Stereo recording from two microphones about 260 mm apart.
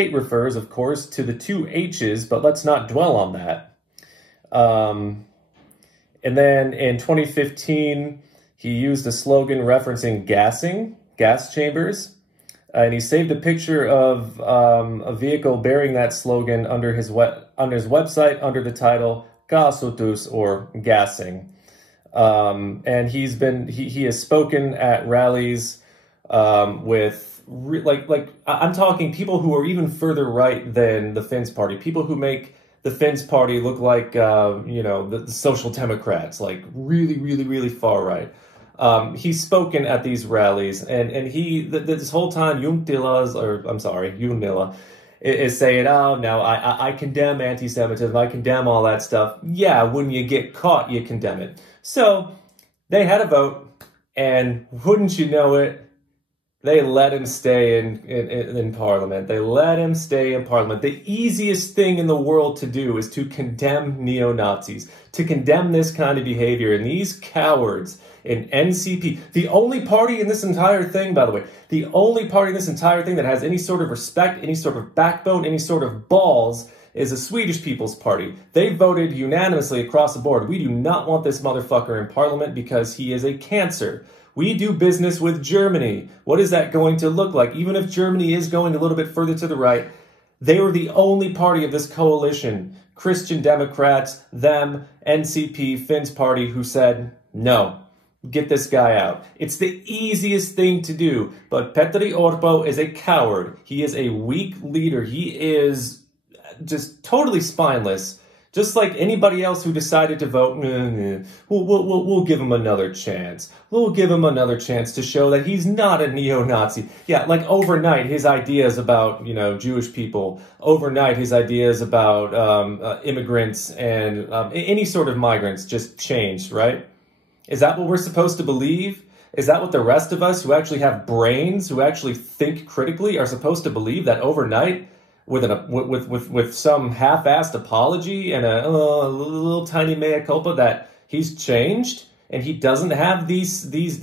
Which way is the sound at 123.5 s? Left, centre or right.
Centre.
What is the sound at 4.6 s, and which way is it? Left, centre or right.
Speech, centre.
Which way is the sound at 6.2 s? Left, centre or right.
Centre.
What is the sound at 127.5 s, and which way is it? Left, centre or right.
Speech, centre.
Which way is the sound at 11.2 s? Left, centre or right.
Centre.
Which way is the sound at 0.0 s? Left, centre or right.
Centre.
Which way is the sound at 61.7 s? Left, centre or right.
Centre.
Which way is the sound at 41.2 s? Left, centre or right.
Centre.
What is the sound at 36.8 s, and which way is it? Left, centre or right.
Speech, centre.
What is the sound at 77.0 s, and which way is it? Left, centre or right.
Speech, centre.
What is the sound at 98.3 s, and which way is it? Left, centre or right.
Speech, centre.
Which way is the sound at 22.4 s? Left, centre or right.
Centre.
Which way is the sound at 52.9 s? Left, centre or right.
Centre.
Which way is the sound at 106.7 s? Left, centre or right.
Centre.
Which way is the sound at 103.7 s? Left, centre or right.
Centre.